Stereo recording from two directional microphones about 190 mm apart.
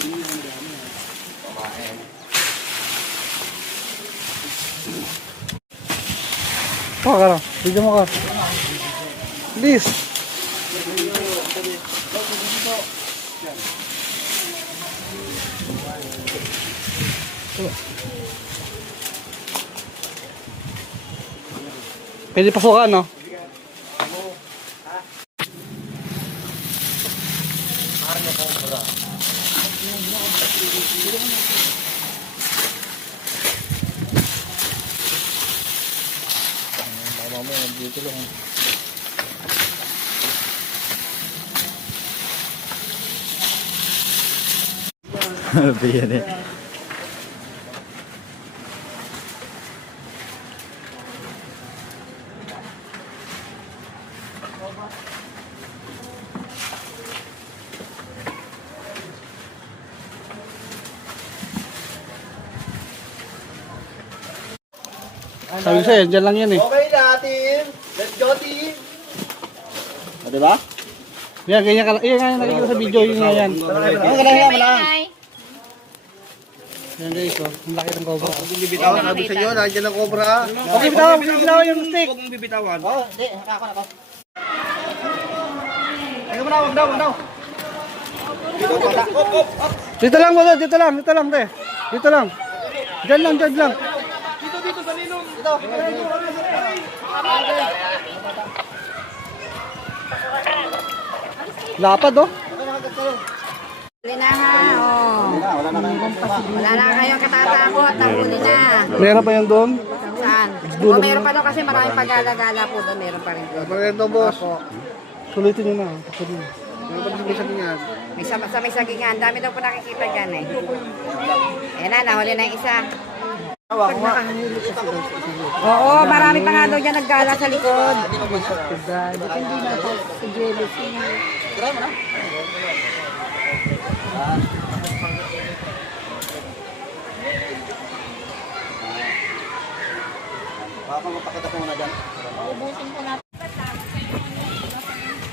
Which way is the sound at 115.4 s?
Centre (ahead or behind).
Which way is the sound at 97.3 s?
Centre (ahead or behind).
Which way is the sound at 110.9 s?
30° left (ahead or behind).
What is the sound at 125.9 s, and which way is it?
A man's voice, 15° left (ahead or behind).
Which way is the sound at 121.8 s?
20° left (ahead or behind).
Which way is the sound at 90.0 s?
Centre (ahead or behind).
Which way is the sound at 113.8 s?
5° left (ahead or behind).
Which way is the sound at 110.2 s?
30° left (ahead or behind).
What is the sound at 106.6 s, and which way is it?
Speech, 35° left (ahead or behind).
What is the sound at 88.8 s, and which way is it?
Speech, 30° right (ahead or behind).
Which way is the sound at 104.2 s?
35° left (ahead or behind).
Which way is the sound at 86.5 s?
5° right (ahead or behind).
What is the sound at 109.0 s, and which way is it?
Speech, 10° right (ahead or behind).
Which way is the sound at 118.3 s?
20° left (ahead or behind).